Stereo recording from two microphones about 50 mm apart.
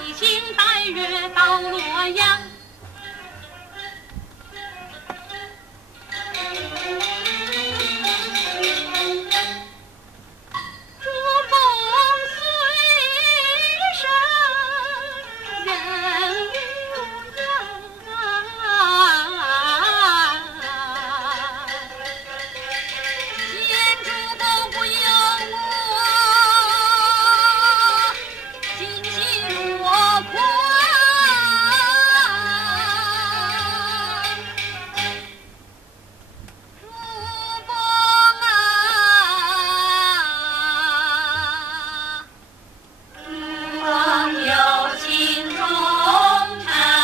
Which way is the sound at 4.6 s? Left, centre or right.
Right.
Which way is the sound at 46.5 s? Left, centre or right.
Centre.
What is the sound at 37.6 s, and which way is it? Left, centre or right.
Music, centre.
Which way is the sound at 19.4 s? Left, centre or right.
Centre.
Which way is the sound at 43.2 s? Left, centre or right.
Centre.